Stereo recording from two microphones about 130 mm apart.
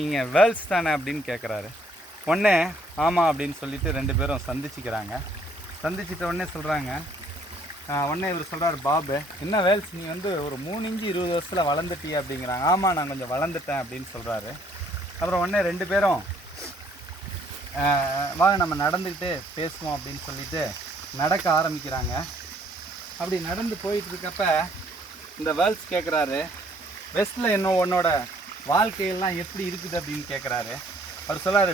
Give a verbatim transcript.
நீங்கள் வேர்ல்ஸ் தானே அப்படின்னு கேட்குறாரு. உடனே ஆமாம் அப்படின்னு சொல்லிவிட்டு ரெண்டு பேரும் சந்திச்சிக்கிறாங்க. சந்திச்சிட்ட உடனே சொல்கிறாங்க, உடனே இவர் சொல்கிறார், பாபு என்ன வேல்ஸ் நீ வந்து ஒரு மூணு இன்ச்சு இருபது வருஷத்தில் வளர்ந்துட்டிய அப்படிங்கிறாங்க. ஆமாம் நான் கொஞ்சம் வளர்ந்துட்டேன் அப்படின்னு சொல்கிறாரு. அப்புறம் உடனே ரெண்டு பேரும் வாங்க நம்ம நடந்துக்கிட்டு பேசுவோம் அப்படின்னு சொல்லிட்டு நடக்க ஆரம்பிக்கிறாங்க. அப்படி நடந்து போயிட்டுருக்கப்ப இந்த வேல்ஸ் கேட்குறாரு, வெஸ்ட்டில் என்ன உன்னோட வாழ்க்கையெல்லாம் எப்படி இருக்குது அப்படின்னு கேட்குறாரு. அவர் சொல்கிறாரு,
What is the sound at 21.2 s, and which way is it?
Speech, 20° left (ahead or behind).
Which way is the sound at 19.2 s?
45° left (ahead or behind).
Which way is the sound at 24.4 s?
10° left (ahead or behind).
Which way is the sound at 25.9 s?
15° left (ahead or behind).